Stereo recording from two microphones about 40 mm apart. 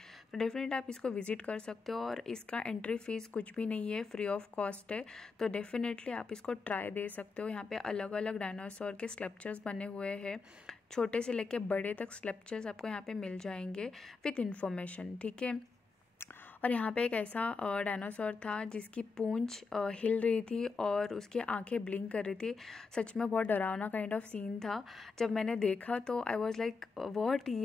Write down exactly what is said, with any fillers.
तो डेफिनेटली आप इसको विज़िट कर सकते हो और इसका एंट्री फ़ीस कुछ भी नहीं है, फ्री ऑफ कॉस्ट है। तो डेफिनेटली आप इसको ट्राई दे सकते हो। यहाँ पे अलग अलग डायनासोर के स्कल्पचर्स बने हुए हैं, छोटे से लेके बड़े तक स्कल्पचर्स आपको यहाँ पे मिल जाएंगे विथ इन्फॉर्मेशन, ठीक है। और यहाँ पे एक ऐसा डायनासोर था जिसकी पूंछ हिल रही थी और उसकी आंखें ब्लिंक कर रही थी। सच में बहुत डरावना काइंड ऑफ सीन था। जब मैंने देखा तो आई वाज लाइक व्हाट,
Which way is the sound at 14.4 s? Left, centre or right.
Left.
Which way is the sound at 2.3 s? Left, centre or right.
Left.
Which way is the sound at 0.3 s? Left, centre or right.
Centre.